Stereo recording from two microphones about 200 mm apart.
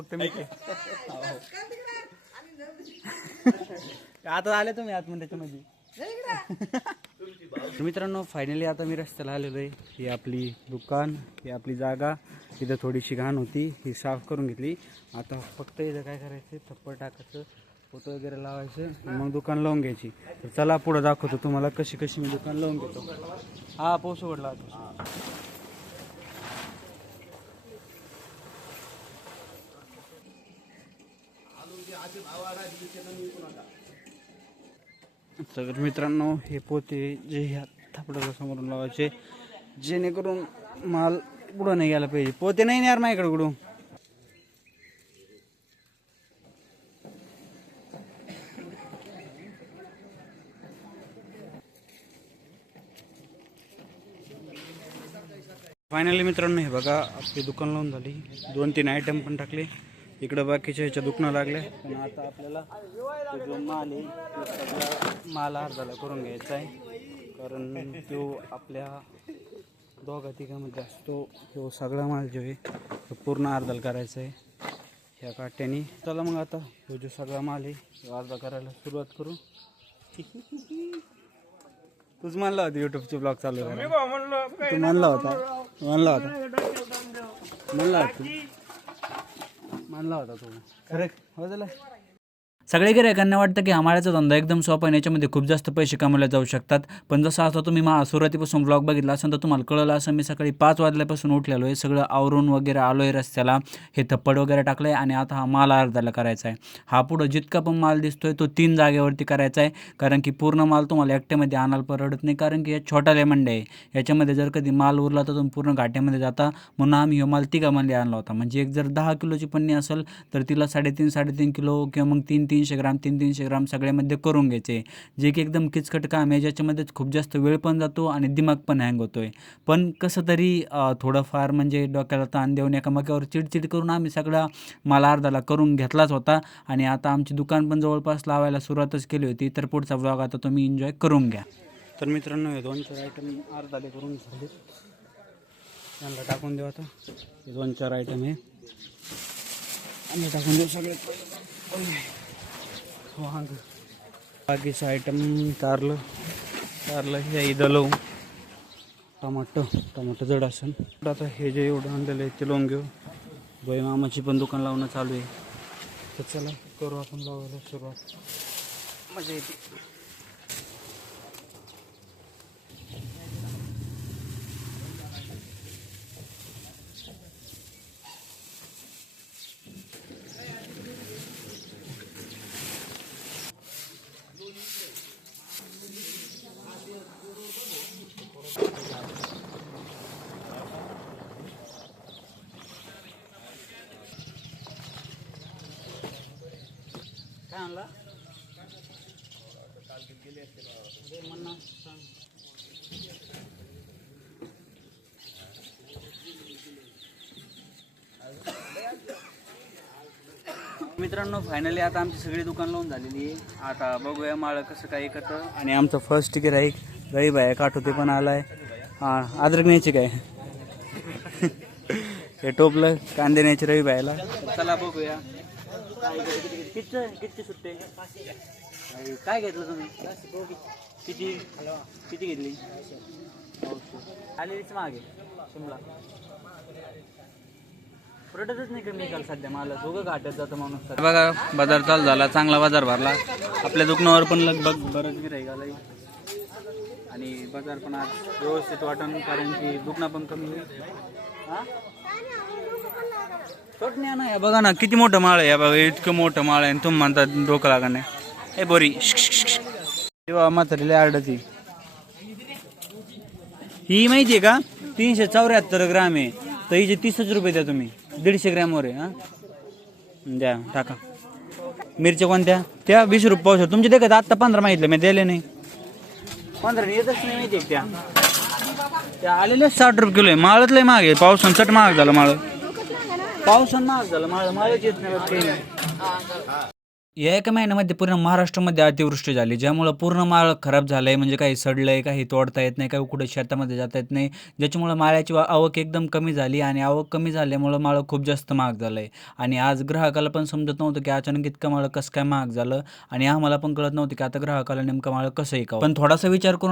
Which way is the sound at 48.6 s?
45° right (ahead or behind).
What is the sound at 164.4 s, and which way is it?
Speech, centre (ahead or behind).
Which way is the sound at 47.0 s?
55° left (ahead or behind).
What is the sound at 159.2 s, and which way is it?
Speech, 25° right (ahead or behind).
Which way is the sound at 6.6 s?
5° right (ahead or behind).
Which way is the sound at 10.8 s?
10° right (ahead or behind).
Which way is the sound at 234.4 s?
10° left (ahead or behind).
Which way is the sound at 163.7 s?
25° right (ahead or behind).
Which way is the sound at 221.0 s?
Centre (ahead or behind).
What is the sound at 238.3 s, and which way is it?
Speech, 5° left (ahead or behind).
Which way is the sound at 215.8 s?
20° left (ahead or behind).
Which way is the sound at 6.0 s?
5° left (ahead or behind).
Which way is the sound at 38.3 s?
10° left (ahead or behind).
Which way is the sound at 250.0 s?
5° left (ahead or behind).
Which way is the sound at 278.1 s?
20° left (ahead or behind).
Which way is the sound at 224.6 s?
Centre (ahead or behind).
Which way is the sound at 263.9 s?
5° left (ahead or behind).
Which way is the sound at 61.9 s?
50° left (ahead or behind).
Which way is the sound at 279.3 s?
25° left (ahead or behind).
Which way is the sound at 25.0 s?
10° right (ahead or behind).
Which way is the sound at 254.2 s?
35° left (ahead or behind).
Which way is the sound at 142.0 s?
Centre (ahead or behind).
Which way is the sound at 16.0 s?
Centre (ahead or behind).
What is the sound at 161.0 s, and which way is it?
Speech, 5° left (ahead or behind).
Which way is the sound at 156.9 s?
5° right (ahead or behind).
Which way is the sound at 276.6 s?
10° left (ahead or behind).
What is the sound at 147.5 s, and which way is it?
Speech, 20° right (ahead or behind).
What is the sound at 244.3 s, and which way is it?
Speech, 40° left (ahead or behind).